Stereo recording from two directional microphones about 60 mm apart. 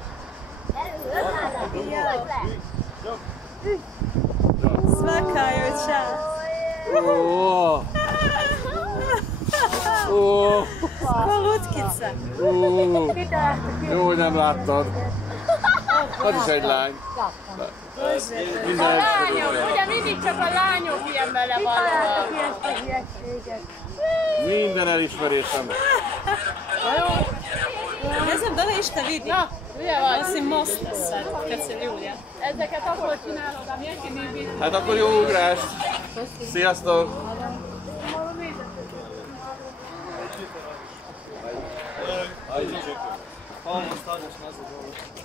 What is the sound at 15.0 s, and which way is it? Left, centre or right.
Music, centre.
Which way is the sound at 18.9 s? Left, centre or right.
Right.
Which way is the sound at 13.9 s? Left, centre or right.
Right.